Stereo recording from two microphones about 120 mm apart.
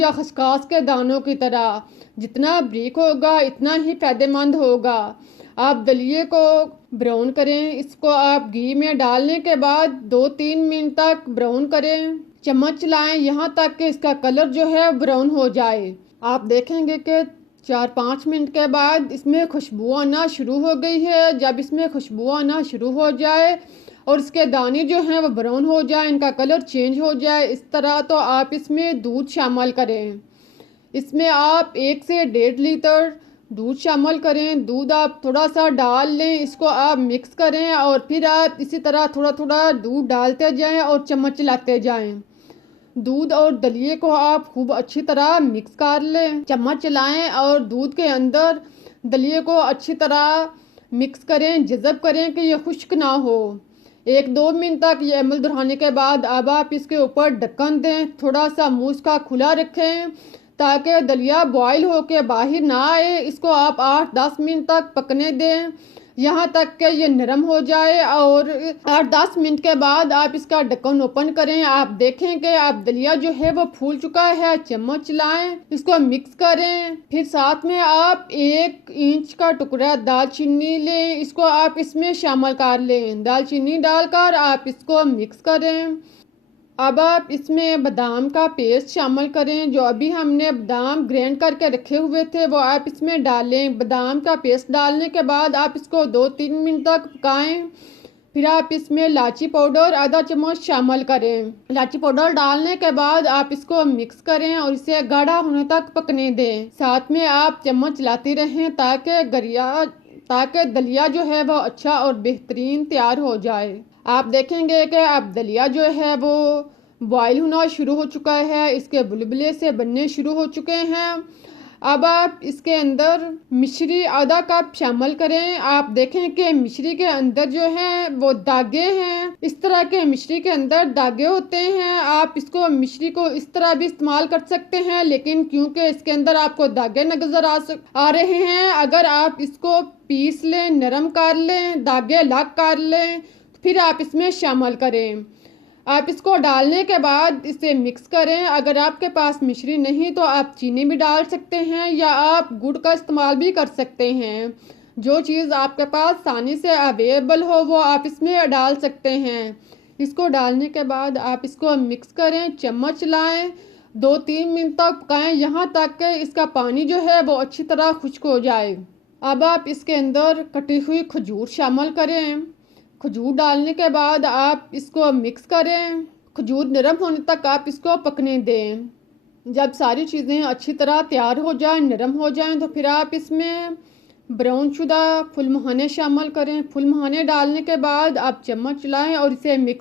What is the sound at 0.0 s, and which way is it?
Speech, 30° left (ahead or behind).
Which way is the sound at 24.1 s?
30° left (ahead or behind).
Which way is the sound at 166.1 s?
35° left (ahead or behind).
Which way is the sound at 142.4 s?
35° left (ahead or behind).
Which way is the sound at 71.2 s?
30° left (ahead or behind).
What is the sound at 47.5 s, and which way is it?
A woman's voice, 25° left (ahead or behind).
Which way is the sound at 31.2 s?
35° left (ahead or behind).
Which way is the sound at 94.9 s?
35° left (ahead or behind).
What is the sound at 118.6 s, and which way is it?
A woman's voice, 35° left (ahead or behind).